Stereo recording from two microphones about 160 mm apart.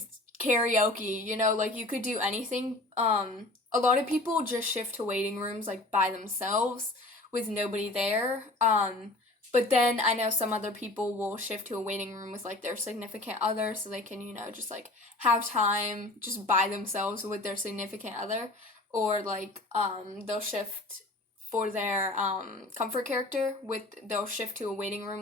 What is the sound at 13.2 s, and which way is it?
A woman's voice, 45° right (ahead or behind).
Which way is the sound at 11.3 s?
50° right (ahead or behind).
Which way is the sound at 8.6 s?
45° right (ahead or behind).